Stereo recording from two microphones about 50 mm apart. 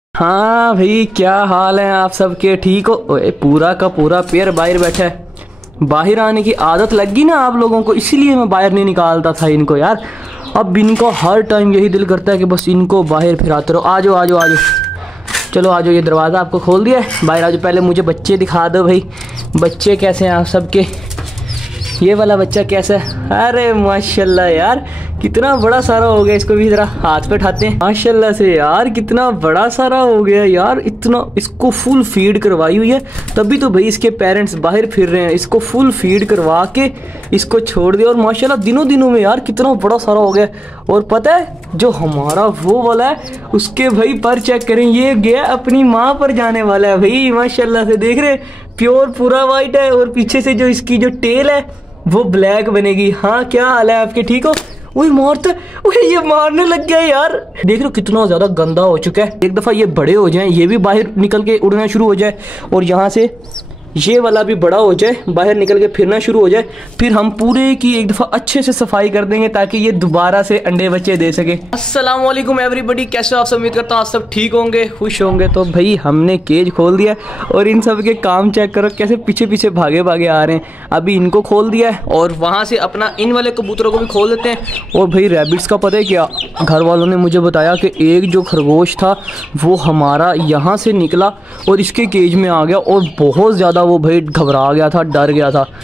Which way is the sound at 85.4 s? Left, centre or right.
Centre.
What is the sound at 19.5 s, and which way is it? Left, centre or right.
Speech, centre.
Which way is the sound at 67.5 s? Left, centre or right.
Right.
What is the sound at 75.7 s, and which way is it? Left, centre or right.
A man's voice, centre.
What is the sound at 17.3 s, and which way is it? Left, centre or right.
Speech, right.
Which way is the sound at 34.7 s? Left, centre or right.
Right.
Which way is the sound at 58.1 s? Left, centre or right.
Right.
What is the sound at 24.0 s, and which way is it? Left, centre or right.
Speech, right.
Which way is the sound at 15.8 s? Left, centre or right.
Right.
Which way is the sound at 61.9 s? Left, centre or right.
Right.